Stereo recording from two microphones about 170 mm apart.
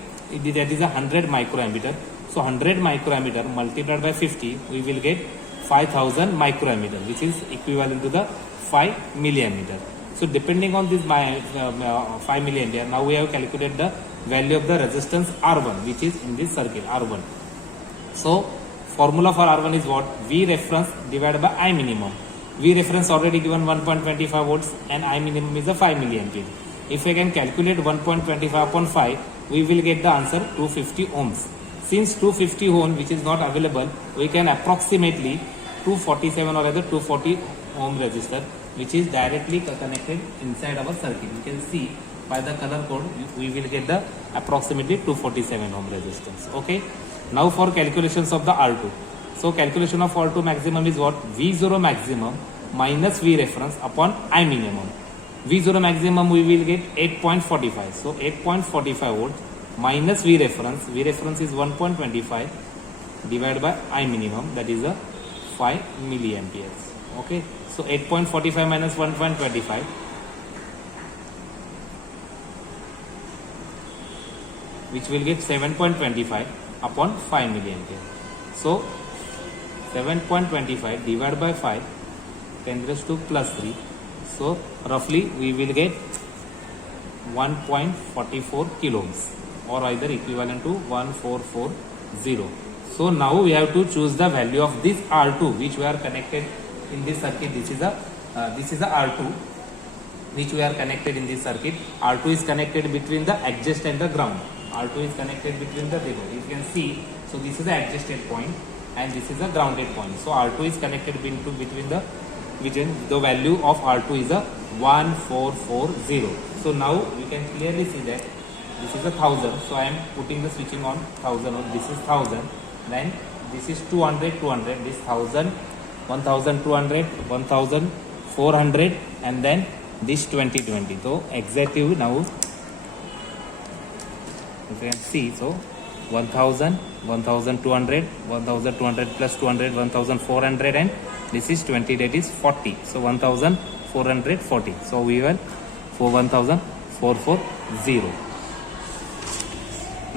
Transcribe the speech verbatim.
that is a one hundred microammeter. So one hundred microammeter multiplied by fifty, we will get five thousand microammeter, which is equivalent to the five milliammeter. So depending on this uh, five milliampere, now we have calculated the value of the resistance R one, which is in this circuit R one. So formula for R one is what? V reference divided by I minimum. V reference already given one point two five volts and I minimum is a five milliampere. If I can calculate one point two five upon five, we will get the answer two hundred fifty ohms. Since two hundred fifty ohm which is not available, we can approximately two forty-seven or rather two forty ohm resistor, which is directly connected inside our circuit. You can see by the color code we will get the approximately two forty-seven ohm resistance. Okay. Now for calculations of the R two. So calculation of R two maximum is what? V zero maximum minus V reference upon I minimum. V zero maximum we will get eight point four five. So eight point four five volt minus V reference. V reference is one point two five divided by I minimum, that is a five milliamperes. Okay. So eight point four five minus one point two five. Which will get seven point two five upon five milliampere. So seven point two five divided by five, ten raised to plus three. So roughly we will get one point four four kilo ohms, or either equivalent to one four four zero. So now we have to choose the value of this R two which we are connected in this circuit. This is a uh, this is a R two which we are connected in this circuit. R two is connected between the adjust and the ground. R two is connected between the zero. You can see, so this is the adjusted point and this is the grounded point. So R two is connected into between the between the value of R two is a one four four zero. So now we can clearly see that this is a thousand. So I am putting the switching on thousand. This is thousand. Then this is two hundred, two hundred. This thousand, one thousand two hundred, one thousand four hundred, and then this twenty twenty. So exactly now, if you can see, so one thousand, one thousand two hundred, one thousand two hundred plus two hundred, one thousand four hundred, and this is twenty, that is forty. So one thousand four hundred forty. So we will for one thousand four hundred forty.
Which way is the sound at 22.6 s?
40° left (ahead or behind).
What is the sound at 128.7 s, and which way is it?
Speech, 40° left (ahead or behind).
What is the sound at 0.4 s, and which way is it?
A man's voice, 40° left (ahead or behind).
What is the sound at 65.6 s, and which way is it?
A man's voice, 35° left (ahead or behind).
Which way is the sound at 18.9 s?
40° left (ahead or behind).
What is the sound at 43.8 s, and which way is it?
Speech, 25° left (ahead or behind).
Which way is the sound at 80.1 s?
35° left (ahead or behind).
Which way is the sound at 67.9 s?
35° left (ahead or behind).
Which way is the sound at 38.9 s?
40° left (ahead or behind).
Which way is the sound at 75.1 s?
30° left (ahead or behind).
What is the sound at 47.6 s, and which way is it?
Speech, 35° left (ahead or behind).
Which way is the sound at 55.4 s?
35° left (ahead or behind).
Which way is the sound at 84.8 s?
35° left (ahead or behind).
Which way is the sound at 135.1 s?
50° left (ahead or behind).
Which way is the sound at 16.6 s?
40° left (ahead or behind).